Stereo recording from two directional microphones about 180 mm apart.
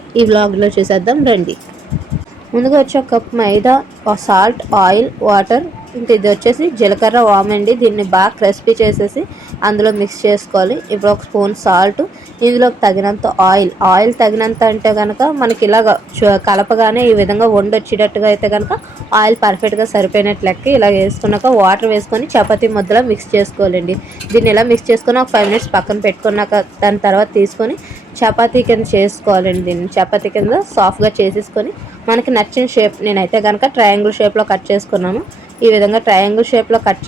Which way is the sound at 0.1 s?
30° right (ahead or behind).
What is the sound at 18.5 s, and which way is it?
Speech, 15° right (ahead or behind).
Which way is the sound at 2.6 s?
15° right (ahead or behind).